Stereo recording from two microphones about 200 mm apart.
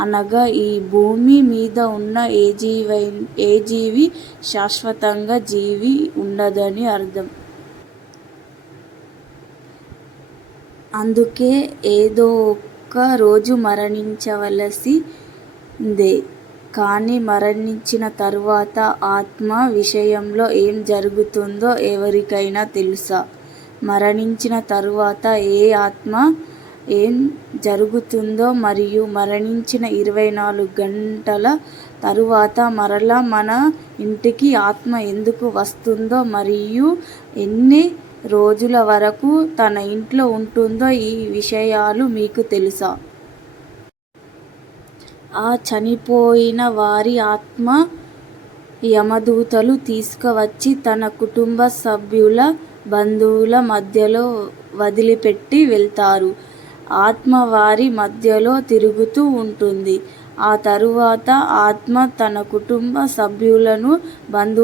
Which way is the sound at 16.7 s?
15° right (ahead or behind).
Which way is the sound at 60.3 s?
15° right (ahead or behind).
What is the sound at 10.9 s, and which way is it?
Speech, 15° right (ahead or behind).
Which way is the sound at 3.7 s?
15° right (ahead or behind).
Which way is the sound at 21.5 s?
15° right (ahead or behind).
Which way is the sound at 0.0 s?
20° right (ahead or behind).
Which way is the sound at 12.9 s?
20° right (ahead or behind).